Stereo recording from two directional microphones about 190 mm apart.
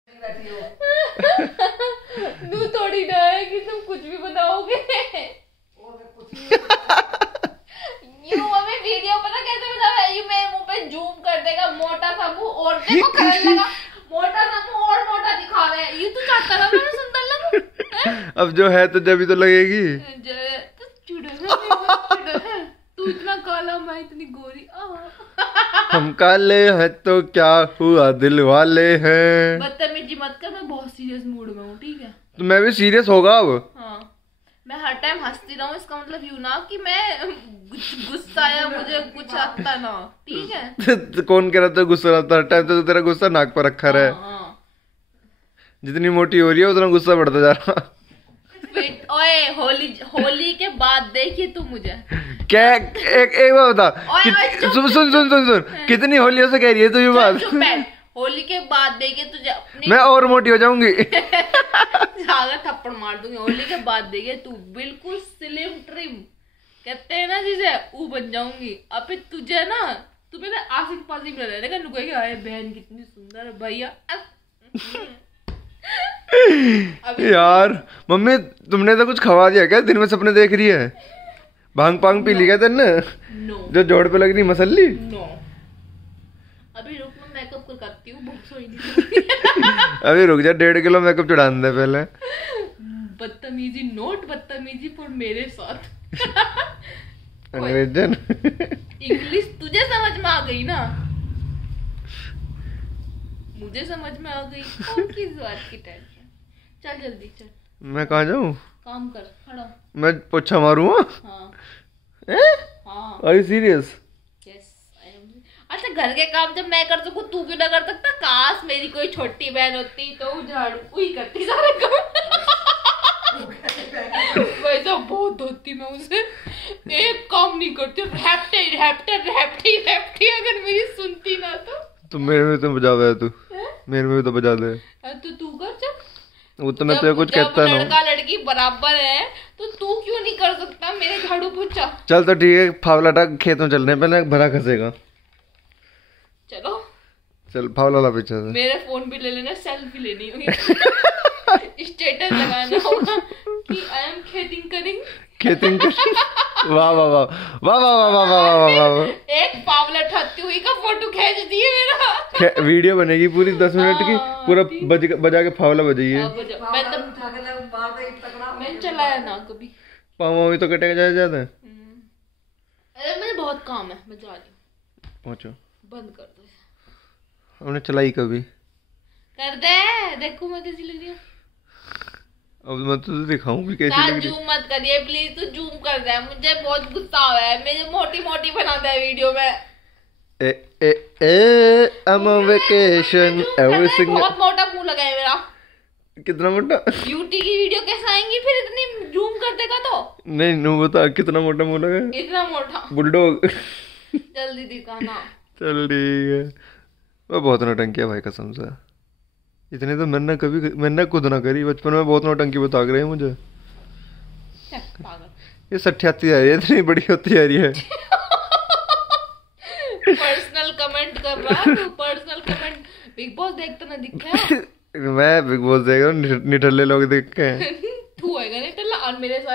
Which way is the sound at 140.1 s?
5° left (ahead or behind).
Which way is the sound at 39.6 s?
Centre (ahead or behind).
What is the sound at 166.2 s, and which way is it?
A woman's voice, centre (ahead or behind).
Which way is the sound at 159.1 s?
Centre (ahead or behind).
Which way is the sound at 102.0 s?
5° left (ahead or behind).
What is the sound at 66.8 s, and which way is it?
A woman's voice, 5° left (ahead or behind).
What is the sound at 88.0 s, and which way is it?
Chuckle, 5° left (ahead or behind).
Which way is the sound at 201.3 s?
35° left (ahead or behind).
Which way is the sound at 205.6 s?
20° left (ahead or behind).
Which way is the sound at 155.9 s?
5° left (ahead or behind).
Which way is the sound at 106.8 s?
5° left (ahead or behind).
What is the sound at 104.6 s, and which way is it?
A woman's voice, 5° left (ahead or behind).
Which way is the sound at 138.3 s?
Centre (ahead or behind).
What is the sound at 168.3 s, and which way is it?
A woman's voice, 5° right (ahead or behind).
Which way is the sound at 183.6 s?
25° left (ahead or behind).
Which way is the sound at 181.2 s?
20° left (ahead or behind).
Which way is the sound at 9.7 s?
5° left (ahead or behind).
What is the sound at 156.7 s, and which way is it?
Speech, 30° left (ahead or behind).